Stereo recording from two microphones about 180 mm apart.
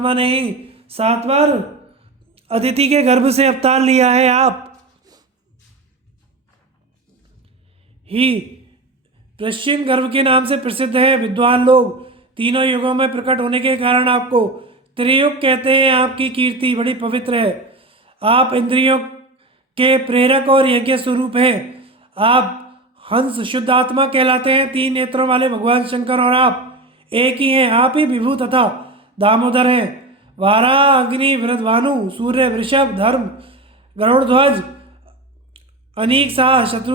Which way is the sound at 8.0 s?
30° right (ahead or behind).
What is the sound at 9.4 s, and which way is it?
Speech, 30° right (ahead or behind).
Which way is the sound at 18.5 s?
30° right (ahead or behind).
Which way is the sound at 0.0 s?
30° right (ahead or behind).